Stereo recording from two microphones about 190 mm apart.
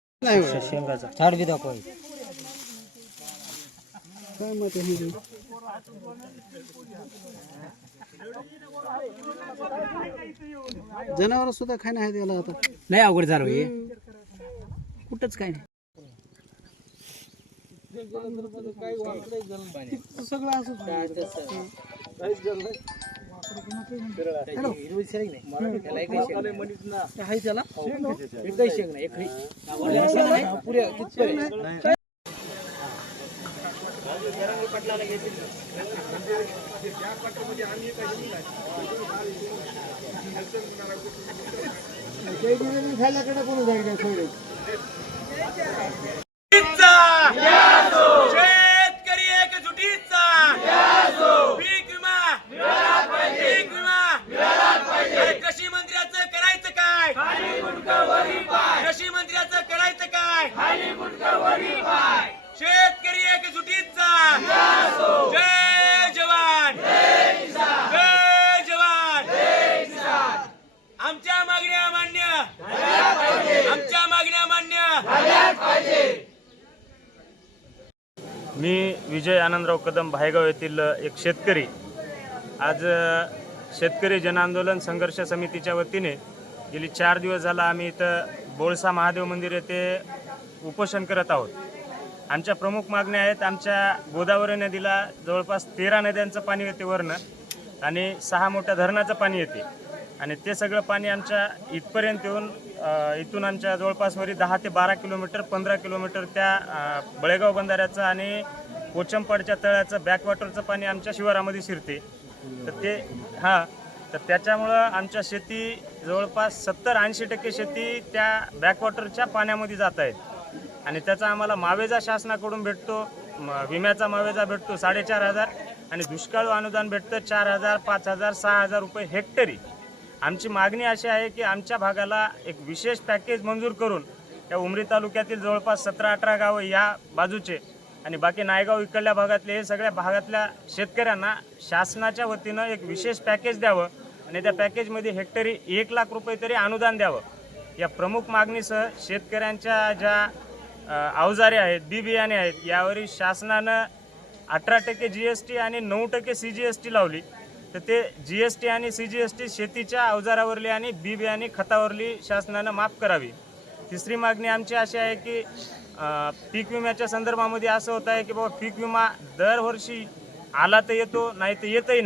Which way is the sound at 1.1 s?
30° left (ahead or behind).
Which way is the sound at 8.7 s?
45° right (ahead or behind).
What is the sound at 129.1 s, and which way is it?
Speech, centre (ahead or behind).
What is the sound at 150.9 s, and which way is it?
A man's voice, centre (ahead or behind).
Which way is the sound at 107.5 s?
Centre (ahead or behind).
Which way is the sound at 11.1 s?
50° left (ahead or behind).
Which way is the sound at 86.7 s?
Centre (ahead or behind).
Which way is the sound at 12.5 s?
50° right (ahead or behind).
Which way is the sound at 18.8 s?
35° right (ahead or behind).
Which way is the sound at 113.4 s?
Centre (ahead or behind).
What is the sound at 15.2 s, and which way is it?
Speech, 50° right (ahead or behind).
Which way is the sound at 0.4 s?
15° right (ahead or behind).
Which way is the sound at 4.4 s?
45° left (ahead or behind).